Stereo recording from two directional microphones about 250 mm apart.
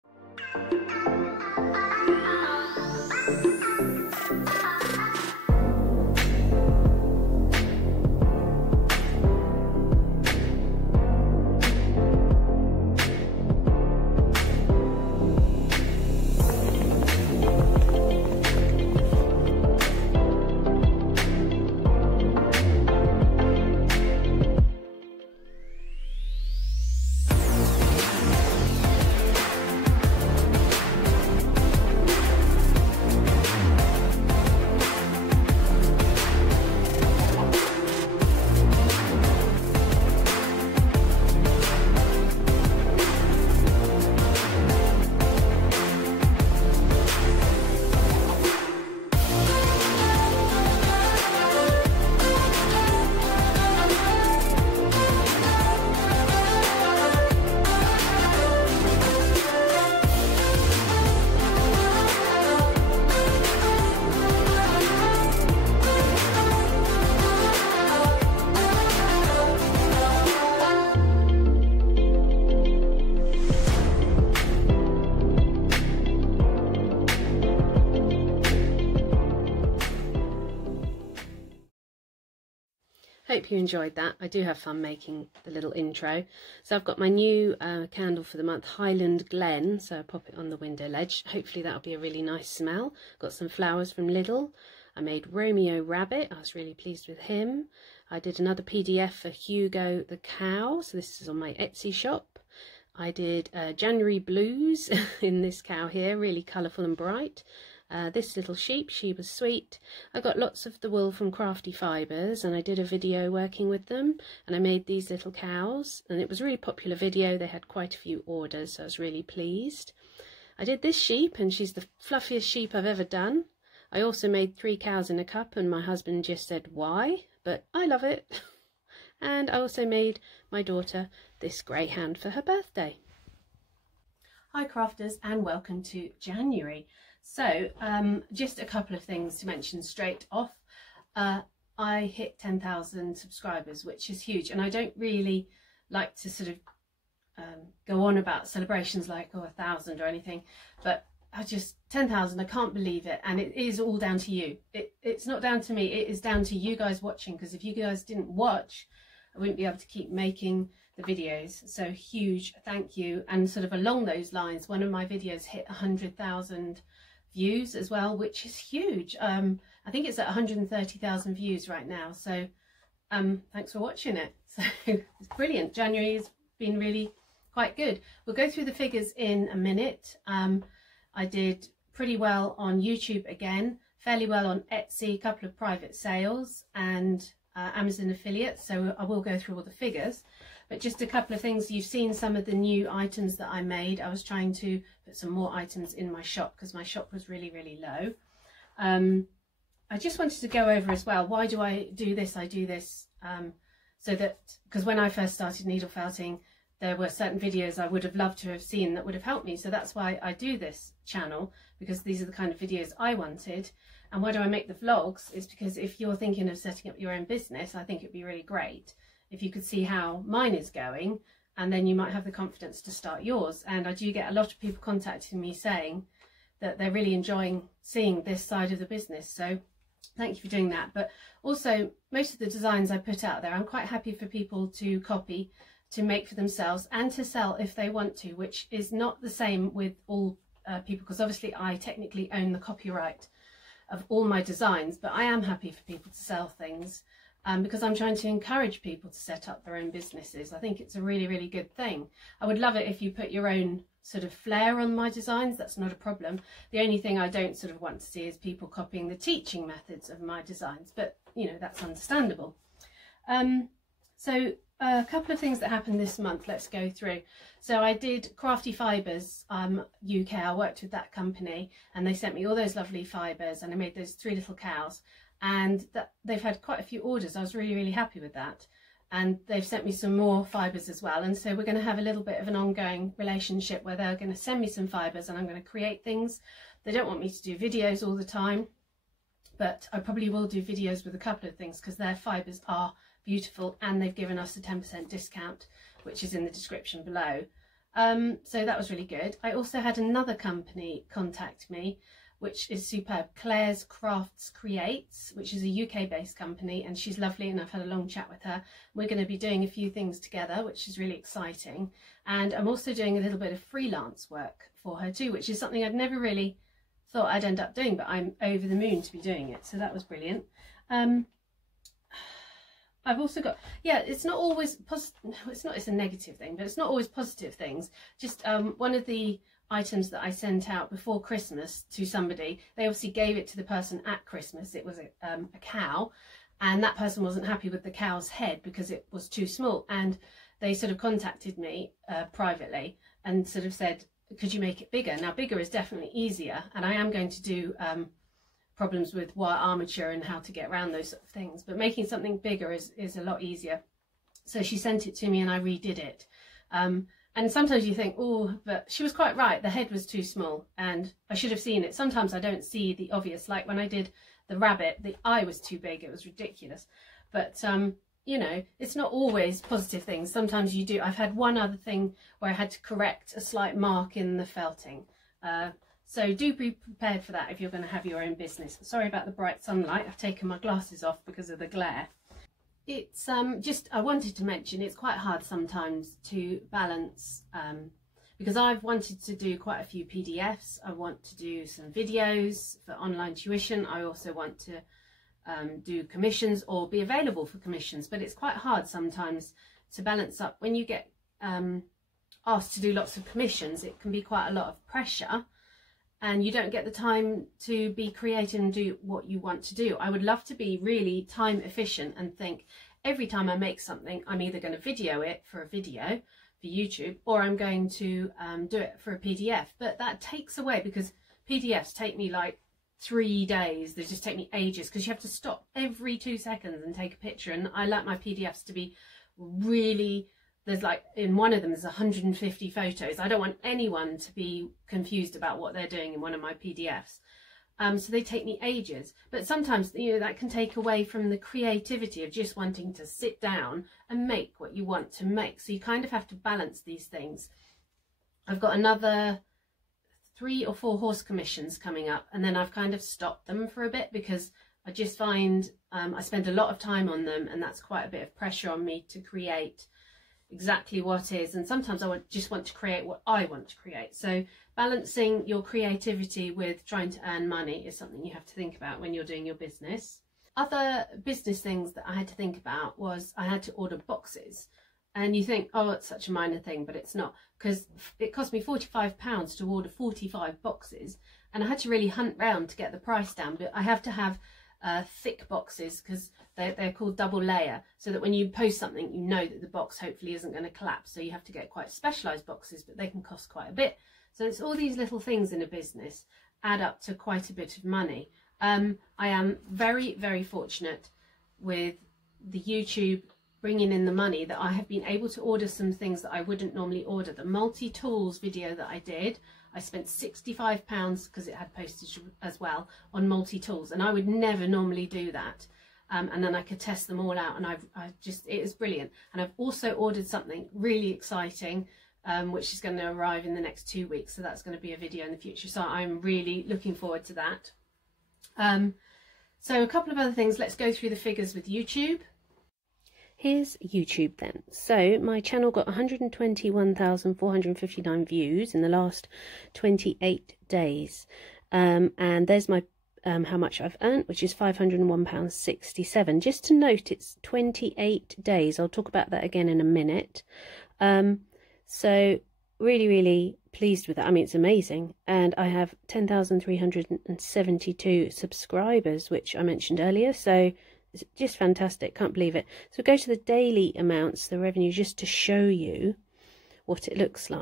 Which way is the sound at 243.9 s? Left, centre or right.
Centre.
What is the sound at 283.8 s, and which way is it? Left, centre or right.
Speech, centre.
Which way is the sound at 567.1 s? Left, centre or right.
Centre.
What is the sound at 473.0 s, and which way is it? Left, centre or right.
Speech, centre.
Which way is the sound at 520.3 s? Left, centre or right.
Centre.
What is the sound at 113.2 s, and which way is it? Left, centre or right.
Speech, right.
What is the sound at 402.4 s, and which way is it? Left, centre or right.
A woman's voice, centre.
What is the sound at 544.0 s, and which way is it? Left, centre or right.
Speech, centre.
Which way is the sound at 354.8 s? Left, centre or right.
Centre.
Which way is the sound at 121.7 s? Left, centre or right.
Right.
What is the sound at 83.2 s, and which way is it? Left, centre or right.
A woman's voice, right.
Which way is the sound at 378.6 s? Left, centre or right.
Centre.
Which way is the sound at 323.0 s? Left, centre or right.
Centre.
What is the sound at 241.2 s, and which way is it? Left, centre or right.
Speech, centre.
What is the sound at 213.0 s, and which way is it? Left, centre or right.
Speech, centre.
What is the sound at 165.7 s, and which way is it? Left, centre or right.
A woman's voice, centre.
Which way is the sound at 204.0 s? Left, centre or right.
Centre.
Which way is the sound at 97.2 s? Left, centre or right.
Right.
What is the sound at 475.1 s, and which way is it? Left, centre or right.
Speech, centre.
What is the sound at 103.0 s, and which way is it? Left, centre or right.
Speech, right.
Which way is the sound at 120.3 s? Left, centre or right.
Right.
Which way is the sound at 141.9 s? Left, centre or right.
Centre.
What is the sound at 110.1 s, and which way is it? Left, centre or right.
Speech, right.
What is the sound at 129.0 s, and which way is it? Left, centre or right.
Speech, right.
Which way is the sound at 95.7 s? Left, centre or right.
Right.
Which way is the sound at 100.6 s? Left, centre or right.
Centre.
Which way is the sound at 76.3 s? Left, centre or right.
Centre.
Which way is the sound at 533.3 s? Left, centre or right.
Centre.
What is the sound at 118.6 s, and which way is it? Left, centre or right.
Speech, centre.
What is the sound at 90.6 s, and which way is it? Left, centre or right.
Speech, centre.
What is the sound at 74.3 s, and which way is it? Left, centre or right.
Music, centre.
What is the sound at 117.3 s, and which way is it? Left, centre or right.
Speech, right.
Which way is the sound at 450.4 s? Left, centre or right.
Centre.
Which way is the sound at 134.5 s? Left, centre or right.
Centre.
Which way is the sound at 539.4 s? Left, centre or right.
Centre.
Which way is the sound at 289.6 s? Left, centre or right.
Centre.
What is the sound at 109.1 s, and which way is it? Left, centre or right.
Speech, centre.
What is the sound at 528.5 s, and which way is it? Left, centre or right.
Speech, centre.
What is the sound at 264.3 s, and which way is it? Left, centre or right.
A woman's voice, centre.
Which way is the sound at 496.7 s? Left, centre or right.
Centre.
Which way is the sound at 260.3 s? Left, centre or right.
Centre.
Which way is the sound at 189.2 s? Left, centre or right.
Centre.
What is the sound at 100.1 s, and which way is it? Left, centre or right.
Speech, right.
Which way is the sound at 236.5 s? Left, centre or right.
Centre.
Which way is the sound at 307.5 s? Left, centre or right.
Centre.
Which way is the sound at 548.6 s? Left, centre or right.
Centre.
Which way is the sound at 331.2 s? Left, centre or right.
Centre.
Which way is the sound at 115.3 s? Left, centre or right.
Right.